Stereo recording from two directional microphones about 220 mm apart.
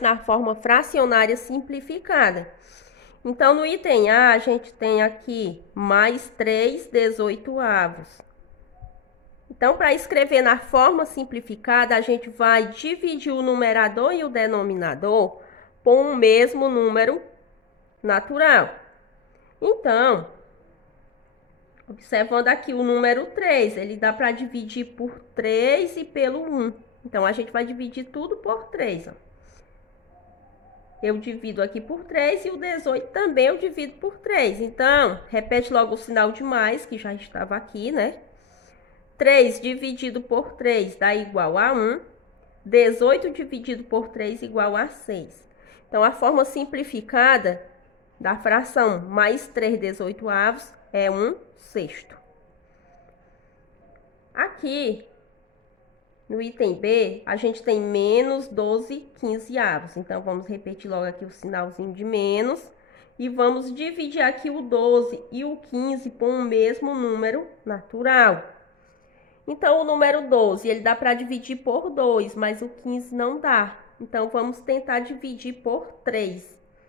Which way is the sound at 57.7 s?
50° left (ahead or behind).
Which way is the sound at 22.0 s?
50° left (ahead or behind).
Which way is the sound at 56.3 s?
50° left (ahead or behind).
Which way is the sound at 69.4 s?
35° left (ahead or behind).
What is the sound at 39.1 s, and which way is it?
A woman's voice, 50° left (ahead or behind).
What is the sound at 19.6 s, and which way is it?
A woman's voice, 50° left (ahead or behind).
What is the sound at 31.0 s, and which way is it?
A woman's voice, 50° left (ahead or behind).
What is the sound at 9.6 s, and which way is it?
A woman's voice, 50° left (ahead or behind).